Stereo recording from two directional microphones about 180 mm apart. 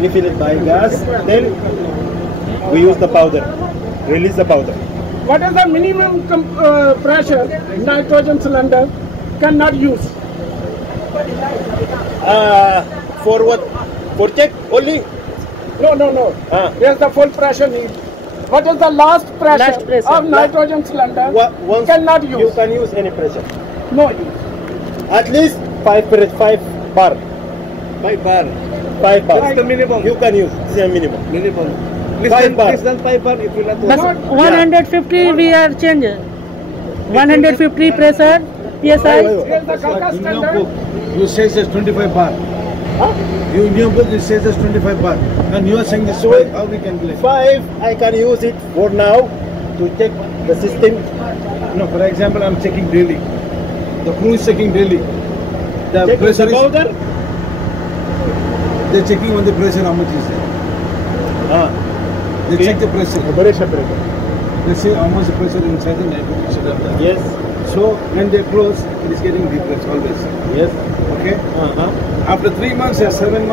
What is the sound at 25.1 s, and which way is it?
Speech, 20° right (ahead or behind).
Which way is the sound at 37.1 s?
60° right (ahead or behind).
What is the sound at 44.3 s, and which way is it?
Speech, 5° right (ahead or behind).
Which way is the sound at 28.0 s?
40° right (ahead or behind).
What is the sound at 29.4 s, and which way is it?
Speech, 45° right (ahead or behind).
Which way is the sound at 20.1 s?
20° right (ahead or behind).